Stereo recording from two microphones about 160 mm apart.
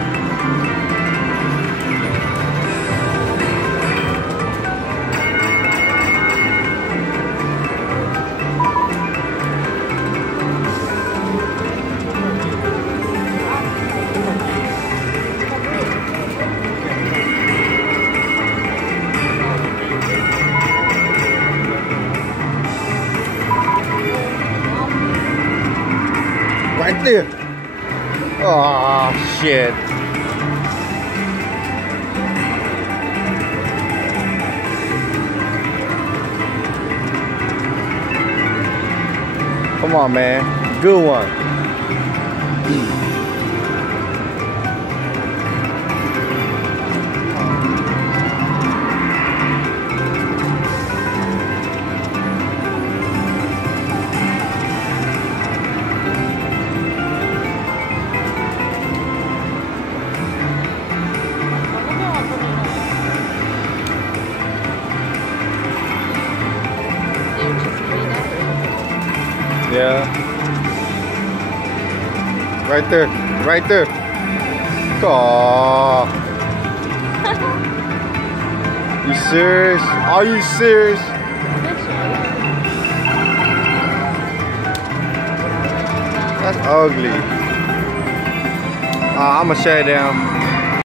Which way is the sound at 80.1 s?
10° right (ahead or behind).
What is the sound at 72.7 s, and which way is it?
Speech, centre (ahead or behind).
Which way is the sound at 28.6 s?
10° right (ahead or behind).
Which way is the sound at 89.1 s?
Centre (ahead or behind).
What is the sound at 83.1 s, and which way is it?
Marimba, 25° left (ahead or behind).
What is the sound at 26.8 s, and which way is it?
Music, 20° right (ahead or behind).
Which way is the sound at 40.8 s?
20° right (ahead or behind).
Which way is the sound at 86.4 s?
Centre (ahead or behind).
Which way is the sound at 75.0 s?
Centre (ahead or behind).